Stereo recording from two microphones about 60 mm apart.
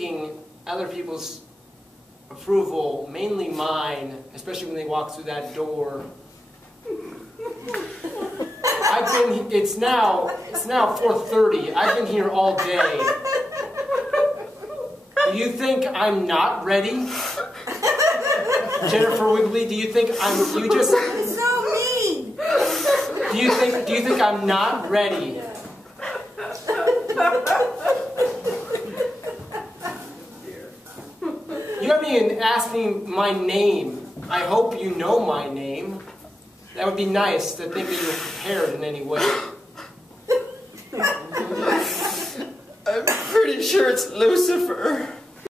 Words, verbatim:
other people's approval, mainly mine, especially when they walk through that door. I've been, it's now, it's now four thirty. I've been here all day. Do you think I'm not ready? Jennifer Wiggly, do you think I'm, you just... So mean! Do you think, do you think I'm not ready? You haven't even asked me my name. I hope you know my name. That would be nice to think that you're prepared in any way. I'm pretty sure it's Lucifer.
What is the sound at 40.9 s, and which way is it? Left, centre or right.
Dog, right.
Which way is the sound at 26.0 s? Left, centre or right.
Centre.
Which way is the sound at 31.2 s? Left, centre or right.
Centre.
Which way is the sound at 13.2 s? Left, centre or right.
Right.